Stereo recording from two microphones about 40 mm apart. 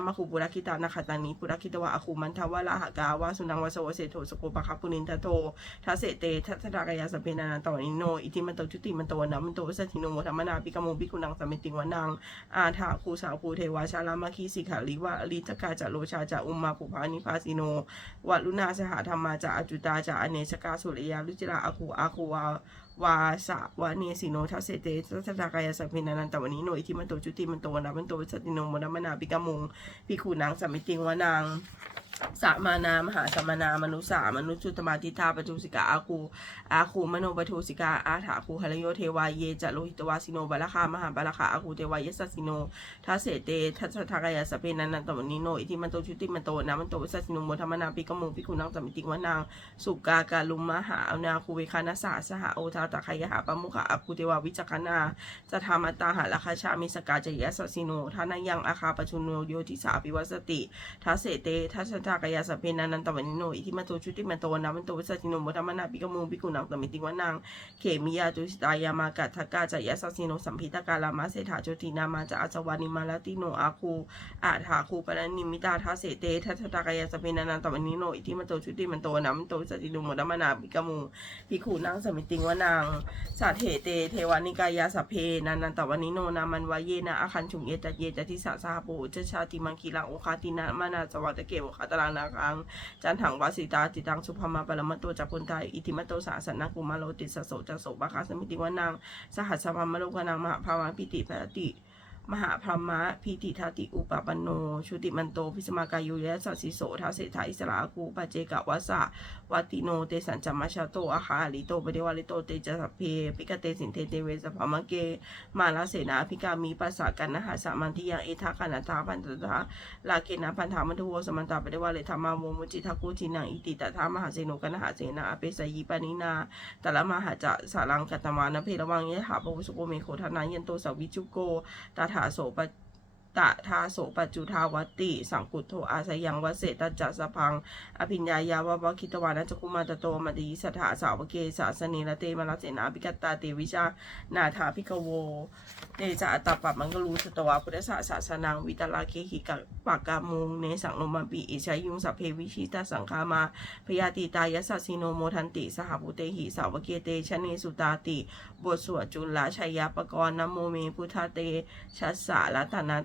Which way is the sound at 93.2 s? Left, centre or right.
Right.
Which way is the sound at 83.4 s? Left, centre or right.
Centre.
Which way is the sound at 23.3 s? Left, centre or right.
Centre.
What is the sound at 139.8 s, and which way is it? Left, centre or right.
Speech, centre.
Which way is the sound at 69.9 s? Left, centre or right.
Centre.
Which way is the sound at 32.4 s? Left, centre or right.
Centre.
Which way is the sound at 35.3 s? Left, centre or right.
Right.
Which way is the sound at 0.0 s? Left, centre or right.
Centre.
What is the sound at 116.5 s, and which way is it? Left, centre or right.
Speech, right.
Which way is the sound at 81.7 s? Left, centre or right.
Right.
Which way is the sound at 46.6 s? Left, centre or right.
Right.